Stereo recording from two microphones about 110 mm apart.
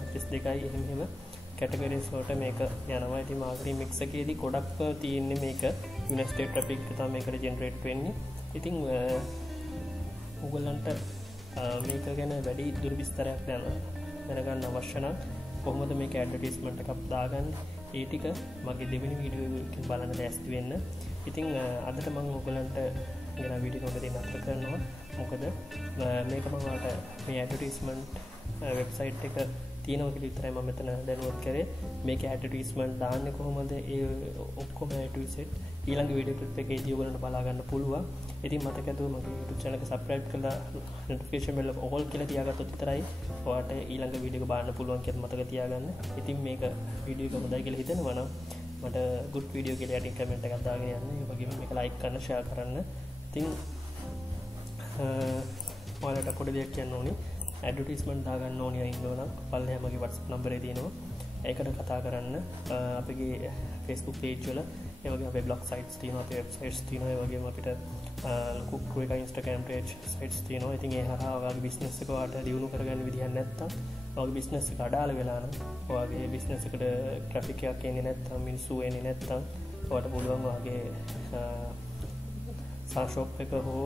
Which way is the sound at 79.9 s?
10° left (ahead or behind).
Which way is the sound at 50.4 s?
15° left (ahead or behind).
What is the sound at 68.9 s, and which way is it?
Speech, 10° left (ahead or behind).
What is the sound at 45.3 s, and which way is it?
A man's voice, 15° left (ahead or behind).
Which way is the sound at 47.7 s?
Centre (ahead or behind).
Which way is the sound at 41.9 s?
Centre (ahead or behind).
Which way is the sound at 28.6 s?
15° left (ahead or behind).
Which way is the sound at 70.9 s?
5° left (ahead or behind).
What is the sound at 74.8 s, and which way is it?
Speech, 15° left (ahead or behind).